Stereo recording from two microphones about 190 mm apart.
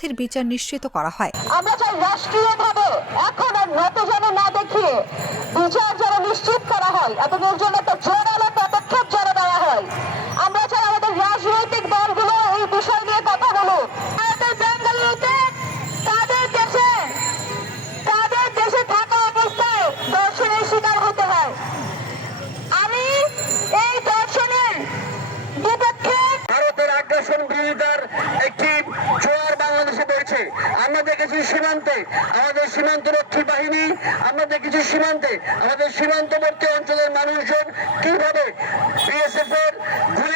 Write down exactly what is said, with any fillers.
তথ্যের বিচার নিশ্চিত করা হয়। আমরা চাই রাষ্ট্রীয়ভাবে এখন আর নতজানু না দেখিয়ে বিচার যেন নিশ্চিত করা হয়, এতদিনের জন্য একটা জোরালো পদক্ষেপ যেন দেওয়া হয়। আমরা চাই আমাদের রাজনৈতিক দলগুলো এই বিষয় নিয়ে কথা বলুক। আমাদের বেঙ্গালুরুতে তাদের দেশে তাদের দেশে থাকা অবস্থায় দর্শনের শিকার হতে হয়। আমি এই দর্শনের বিপক্ষে। ভারতের আগ্রাসন বিরোধিতার একটি জোয়ার বাংলাদেশে পড়ছে। আমরা দেখেছি সীমান্তে আমাদের সীমান্তরক্ষী বাহিনী, আমরা দেখেছি সীমান্তে আমাদের সীমান্তবর্তী অঞ্চলের মানুষজন কিভাবে বিএসএফ এর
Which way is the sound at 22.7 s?
25° right (ahead or behind).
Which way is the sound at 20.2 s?
25° right (ahead or behind).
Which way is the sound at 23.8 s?
25° right (ahead or behind).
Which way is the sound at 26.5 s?
65° right (ahead or behind).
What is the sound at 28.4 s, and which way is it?
A man's voice, 65° right (ahead or behind).